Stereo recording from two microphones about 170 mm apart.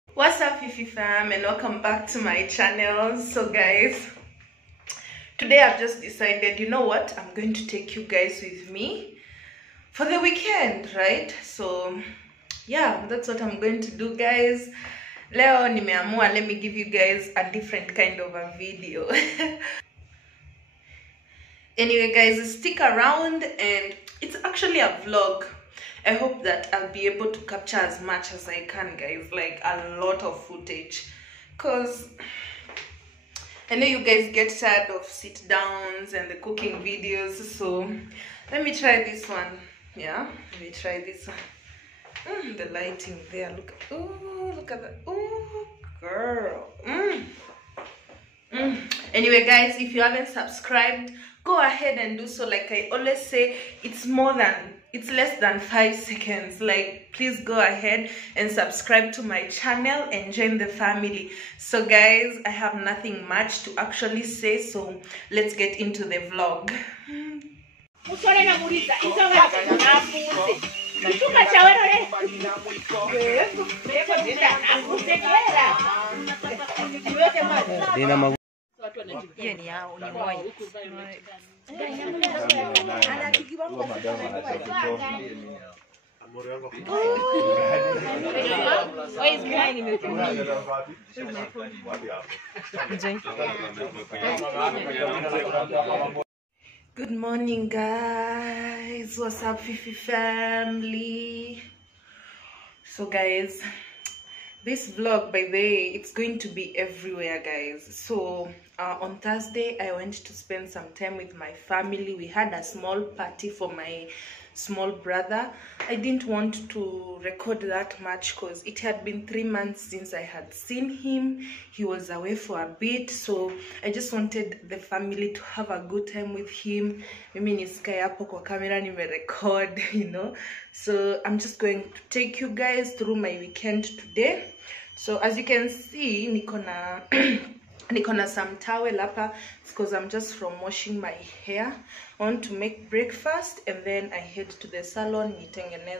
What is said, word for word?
What's up, Fifi fam, and welcome back to my channel. So guys, today I've just decided, you know what, I'm going to take you guys with me for the weekend, right? So yeah, that's what I'm going to do, guys. Leo nimeamua, let me give you guys a different kind of a video. Anyway guys, stick around, and it's actually a vlog. I hope that I'll be able to capture as much as I can, guys, like a lot of footage, because I know you guys get tired of sit downs and the cooking videos. So let me try this one. Yeah, let me try this one. Mm, the lighting there, look, oh, look at that, oh girl. Mm. Mm. Anyway guys, if you haven't subscribed, go ahead and do so. Like I always say, it's more than it's less than five seconds. Like, please go ahead and subscribe to my channel and join the family. So guys, I have nothing much to actually say, so let's get into the vlog. Good morning guys, what's up Fifi family? So guys, this vlog, by the way, it's going to be everywhere, guys. So uh, on Thursday I went to spend some time with my family. We had a small party for my small brother. I didn't want to record that much because it had been three months since I had seen him. He was away for a bit, so I just wanted the family to have a good time with him. Mimi nisikae hapo kwa camera nimerecord, you know. So I'm just going to take you guys through my weekend today. So as you can see, nikona nikona some towel hapa because I'm just from washing my hair. I want to make breakfast and then I head to the salon nitengeneze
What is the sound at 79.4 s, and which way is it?
A woman's voice, 5° left (ahead or behind).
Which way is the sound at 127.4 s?
10° left (ahead or behind).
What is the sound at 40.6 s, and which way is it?
Speech, 5° left (ahead or behind).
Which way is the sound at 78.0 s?
60° left (ahead or behind).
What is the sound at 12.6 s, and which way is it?
A man's voice, centre (ahead or behind).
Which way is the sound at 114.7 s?
5° left (ahead or behind).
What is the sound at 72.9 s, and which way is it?
A woman's voice, 40° right (ahead or behind).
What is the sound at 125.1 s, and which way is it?
Speech, 10° left (ahead or behind).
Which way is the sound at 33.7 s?
Centre (ahead or behind).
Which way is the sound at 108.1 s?
5° right (ahead or behind).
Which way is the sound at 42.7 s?
5° left (ahead or behind).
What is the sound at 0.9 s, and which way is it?
Speech, 10° left (ahead or behind).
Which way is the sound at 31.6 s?
5° left (ahead or behind).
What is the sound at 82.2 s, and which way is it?
Speech, 15° right (ahead or behind).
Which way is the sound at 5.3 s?
10° left (ahead or behind).